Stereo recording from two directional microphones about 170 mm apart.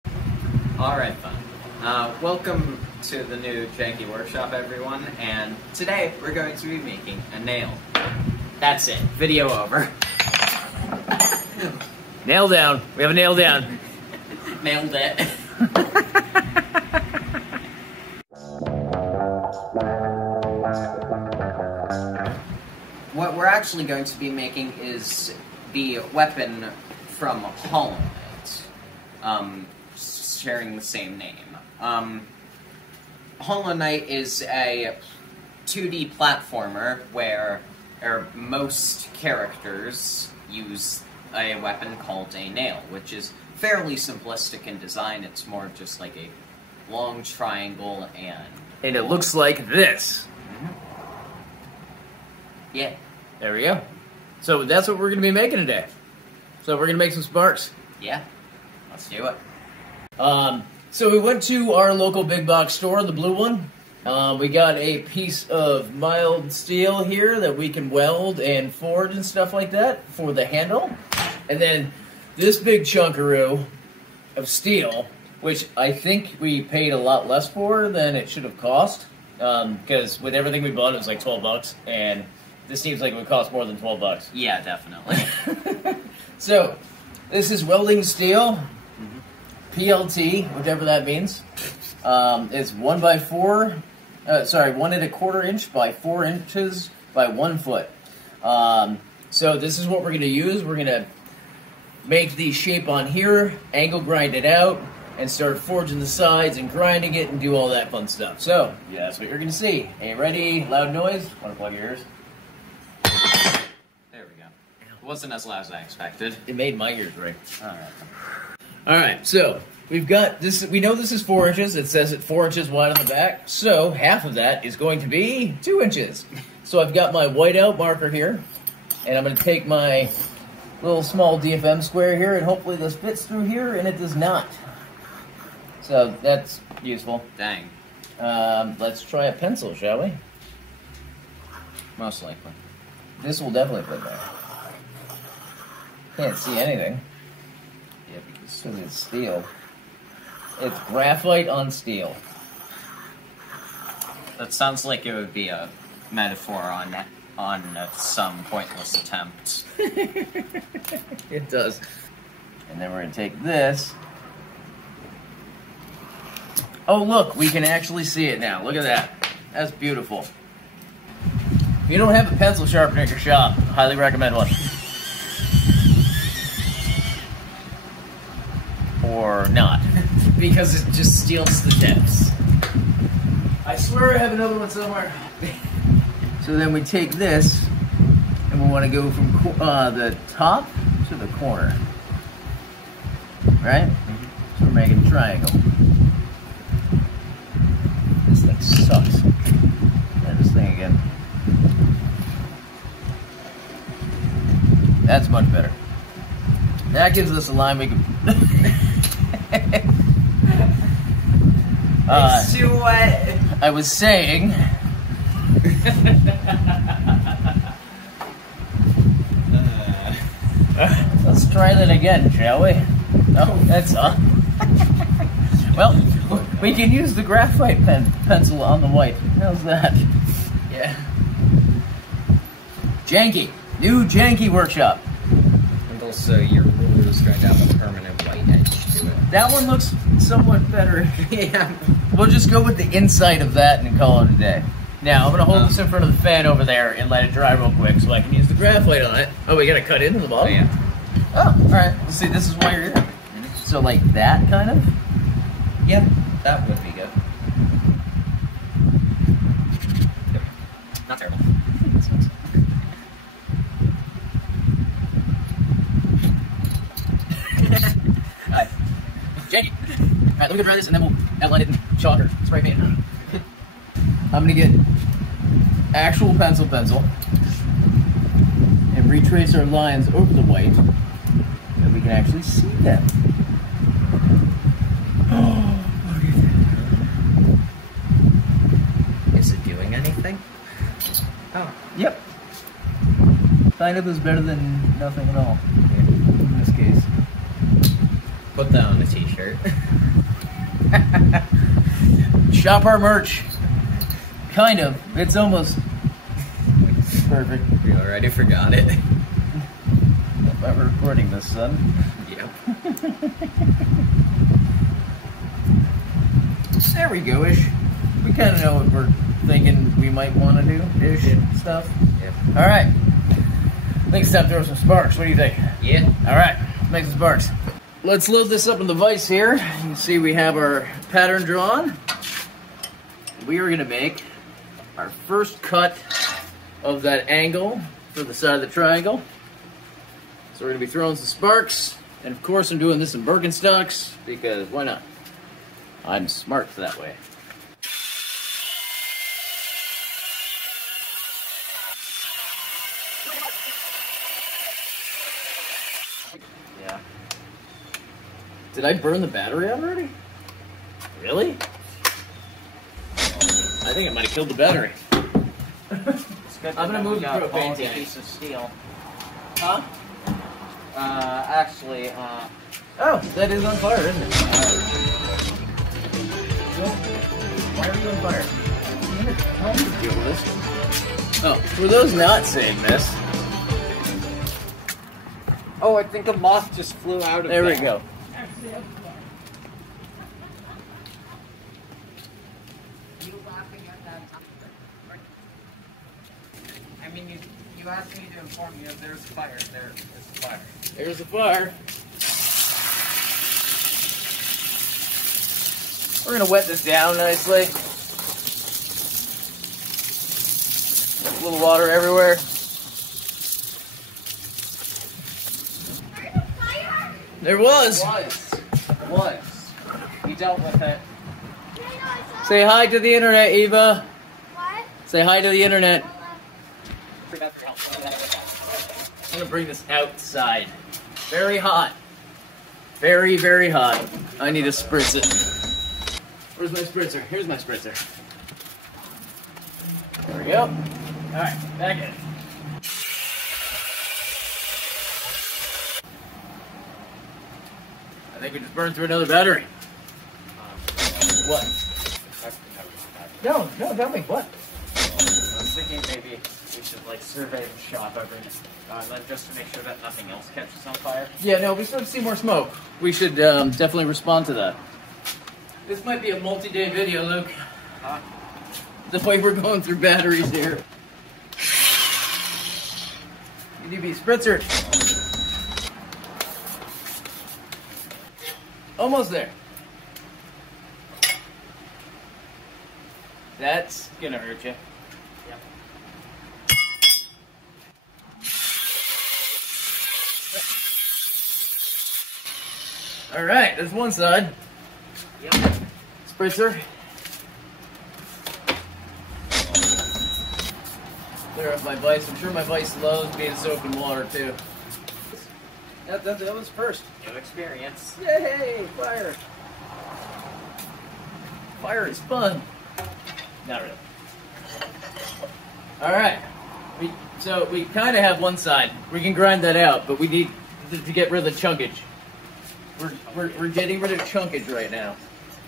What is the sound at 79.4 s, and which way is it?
Speech, 30° right (ahead or behind).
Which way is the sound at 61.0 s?
40° right (ahead or behind).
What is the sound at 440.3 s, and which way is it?
Vehicle, 20° right (ahead or behind).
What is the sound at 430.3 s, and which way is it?
A man's voice, 15° left (ahead or behind).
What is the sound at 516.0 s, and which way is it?
A man's voice, 10° left (ahead or behind).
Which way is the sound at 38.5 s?
10° right (ahead or behind).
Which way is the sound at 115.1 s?
Centre (ahead or behind).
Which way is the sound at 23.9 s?
10° right (ahead or behind).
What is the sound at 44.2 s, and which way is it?
Speech, 5° right (ahead or behind).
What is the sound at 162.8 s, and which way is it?
Speech, centre (ahead or behind).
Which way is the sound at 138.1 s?
30° right (ahead or behind).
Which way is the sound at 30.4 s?
5° right (ahead or behind).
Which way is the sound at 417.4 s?
55° left (ahead or behind).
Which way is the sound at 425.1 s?
30° left (ahead or behind).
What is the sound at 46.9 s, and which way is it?
Speech, 5° right (ahead or behind).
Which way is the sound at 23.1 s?
5° right (ahead or behind).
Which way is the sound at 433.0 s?
10° left (ahead or behind).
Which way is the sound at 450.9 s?
Centre (ahead or behind).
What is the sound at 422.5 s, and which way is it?
Speech, 20° left (ahead or behind).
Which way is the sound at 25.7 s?
5° right (ahead or behind).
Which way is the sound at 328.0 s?
65° left (ahead or behind).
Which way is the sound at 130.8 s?
25° right (ahead or behind).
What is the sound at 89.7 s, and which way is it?
Speech, 25° right (ahead or behind).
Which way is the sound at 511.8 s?
5° left (ahead or behind).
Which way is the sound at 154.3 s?
10° left (ahead or behind).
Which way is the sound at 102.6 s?
35° right (ahead or behind).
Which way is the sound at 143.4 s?
20° right (ahead or behind).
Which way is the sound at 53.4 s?
25° right (ahead or behind).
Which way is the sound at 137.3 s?
Centre (ahead or behind).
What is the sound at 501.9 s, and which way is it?
A man's voice, 15° left (ahead or behind).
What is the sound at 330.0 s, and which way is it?
Speech, 10° left (ahead or behind).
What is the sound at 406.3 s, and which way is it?
Speech, 10° left (ahead or behind).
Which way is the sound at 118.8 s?
65° right (ahead or behind).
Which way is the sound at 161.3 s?
60° right (ahead or behind).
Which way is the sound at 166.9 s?
10° right (ahead or behind).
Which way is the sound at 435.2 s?
Centre (ahead or behind).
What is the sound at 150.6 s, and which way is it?
Speech, 30° right (ahead or behind).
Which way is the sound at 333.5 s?
5° right (ahead or behind).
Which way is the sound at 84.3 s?
Centre (ahead or behind).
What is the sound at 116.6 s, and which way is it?
Speech, 35° right (ahead or behind).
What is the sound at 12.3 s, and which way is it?
A man's voice, 15° right (ahead or behind).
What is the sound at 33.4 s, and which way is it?
Speech, centre (ahead or behind).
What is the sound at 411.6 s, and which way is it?
Speech, 15° left (ahead or behind).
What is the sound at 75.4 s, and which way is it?
Speech, 30° right (ahead or behind).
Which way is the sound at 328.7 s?
35° left (ahead or behind).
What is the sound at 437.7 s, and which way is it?
Speech, 50° left (ahead or behind).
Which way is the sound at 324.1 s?
10° right (ahead or behind).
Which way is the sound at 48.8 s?
15° right (ahead or behind).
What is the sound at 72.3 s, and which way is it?
A man's voice, 35° right (ahead or behind).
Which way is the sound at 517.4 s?
10° left (ahead or behind).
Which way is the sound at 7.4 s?
5° right (ahead or behind).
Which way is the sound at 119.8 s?
55° right (ahead or behind).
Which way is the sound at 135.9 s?
25° right (ahead or behind).